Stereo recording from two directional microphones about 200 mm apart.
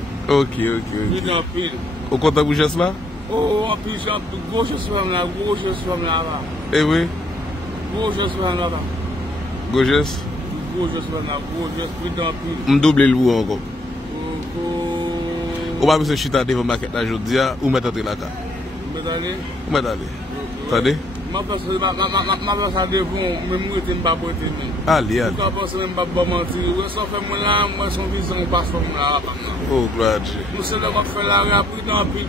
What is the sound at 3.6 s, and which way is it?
Speech, 25° right (ahead or behind).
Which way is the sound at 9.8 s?
Centre (ahead or behind).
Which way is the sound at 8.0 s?
25° right (ahead or behind).